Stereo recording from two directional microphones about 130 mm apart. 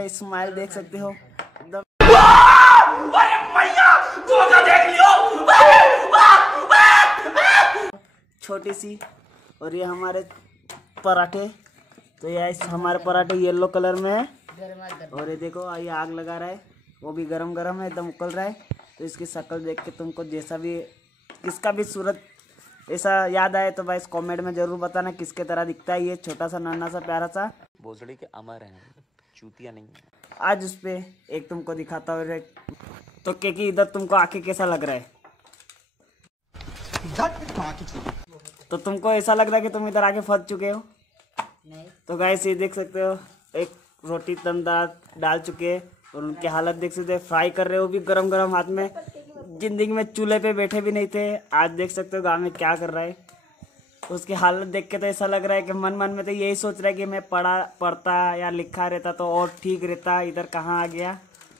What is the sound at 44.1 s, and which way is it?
Speech, 45° left (ahead or behind).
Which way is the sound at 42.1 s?
55° left (ahead or behind).